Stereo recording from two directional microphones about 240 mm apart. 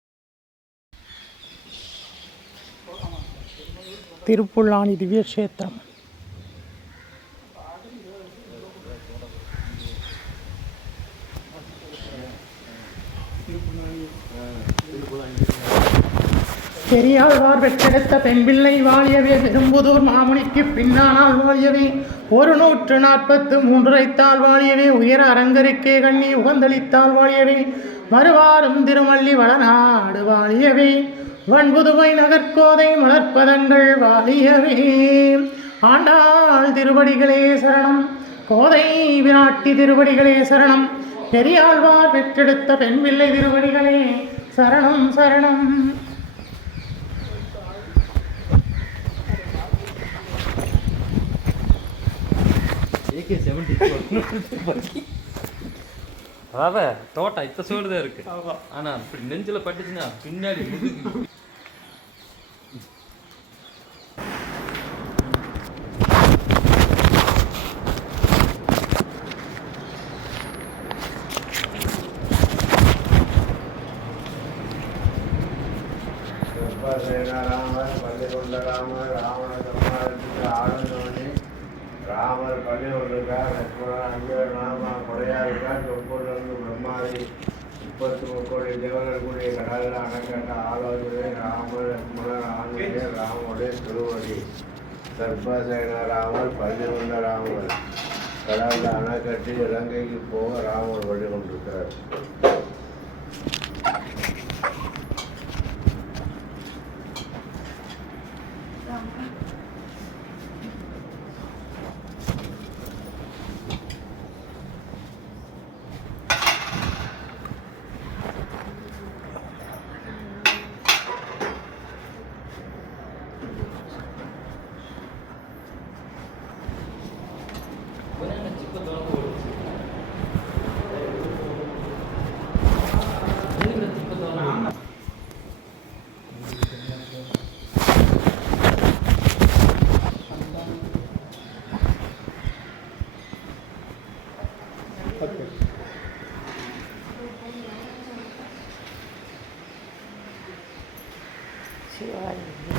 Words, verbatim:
తిరుపుళ్ళాని దివ్యక్షేత్రం. பெரியாழ்வார் பெற்றெடுத்த பெண்பிள்ளை வாழியவே, பெரும்புதூர் மாமுனிக்கு பின்னானால் வாழியவே, ஒரு நூற்று நாற்பத்து மூன்றுரைத்தால் வாழியவே, உயர அரங்கருக்கே கண்ணி உகந்தளித்தால் வாழியவே, மறுவாரும் திருமல்லி வளநாடு வாழியவே, வன்புதுவை நகர்கோதை மலர்ப்பதங்கள் வாழியவே. ஆண்டாள் திருவடிகளே சரணம், கோதை விராட்டி திருவடிகளே சரணம், பெரியாழ்வார் பெற்றெடுத்த பெண்பிள்ளை திருவடிகளே சரணம் சரணம். அதான் தோட்டம் இத்த சோடு தான் இருக்கு. ஆனா இப்படி நெஞ்சில பட்டுச்சுன்னா பின்னாடி முதுகு. ராமர் பள்ளி கொண்ட ராமர் ராவண சம்மாரத்துக்கு ஆளுநோனி ராமர் பள்ளி கொண்டிருக்கா, லட்சுமணன் அங்கே ராமா கொடையா இருக்கா, சொற்பொருள் பிரம்மாதி முப்பத்தி முக்கோடி தேவர்களுடைய கடலில் அணைக்கட்ட ஆலோசனை ராமர் லட்சுமணன் ஆண்மையே ராமனுடைய திருவடி. சர்பசேன ராமர் பள்ளி கொண்ட ராமர் கடலில் அணை கட்டி இலங்கைக்கு போக ராமர் பள்ளி கொண்டிருக்கிறார். Sure.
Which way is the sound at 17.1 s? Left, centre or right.
Left.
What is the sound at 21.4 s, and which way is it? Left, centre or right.
Speech, left.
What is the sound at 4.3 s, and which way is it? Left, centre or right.
Speech, centre.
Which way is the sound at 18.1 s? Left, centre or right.
Left.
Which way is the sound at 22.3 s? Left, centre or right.
Left.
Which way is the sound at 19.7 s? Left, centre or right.
Left.